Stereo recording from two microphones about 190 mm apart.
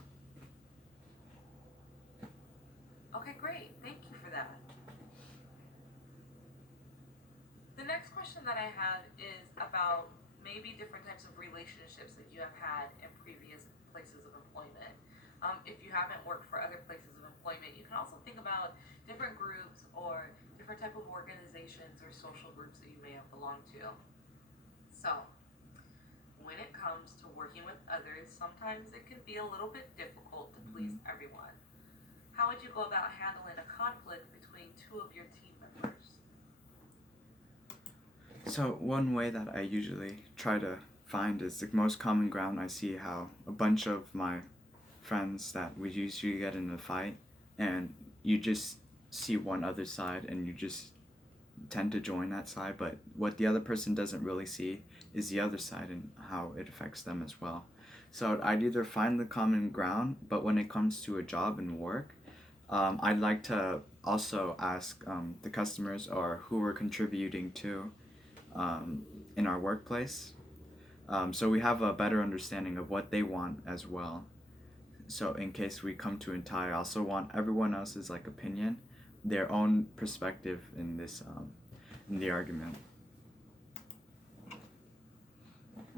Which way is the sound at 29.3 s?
55° left (ahead or behind).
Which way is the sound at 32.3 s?
55° left (ahead or behind).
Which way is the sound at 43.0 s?
Centre (ahead or behind).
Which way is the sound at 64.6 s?
Centre (ahead or behind).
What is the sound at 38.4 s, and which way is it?
Speech, centre (ahead or behind).